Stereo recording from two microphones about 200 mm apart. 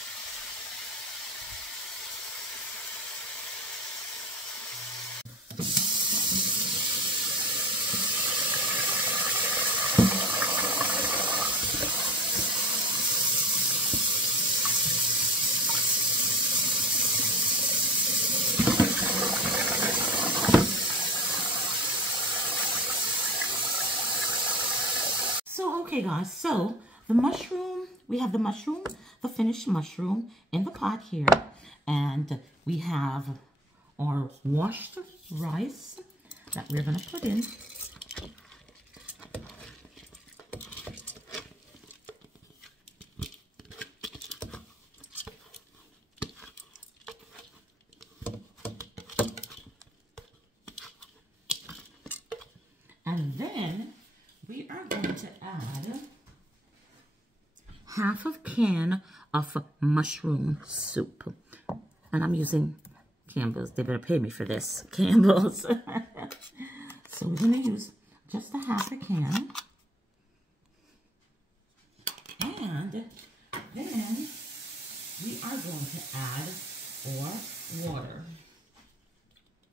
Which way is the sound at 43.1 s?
5° left (ahead or behind).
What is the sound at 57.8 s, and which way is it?
A woman's voice, 15° right (ahead or behind).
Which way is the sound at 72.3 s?
40° right (ahead or behind).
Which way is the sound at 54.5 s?
40° right (ahead or behind).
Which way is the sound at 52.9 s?
15° right (ahead or behind).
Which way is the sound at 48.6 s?
5° left (ahead or behind).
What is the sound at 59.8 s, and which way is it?
Speech, 5° right (ahead or behind).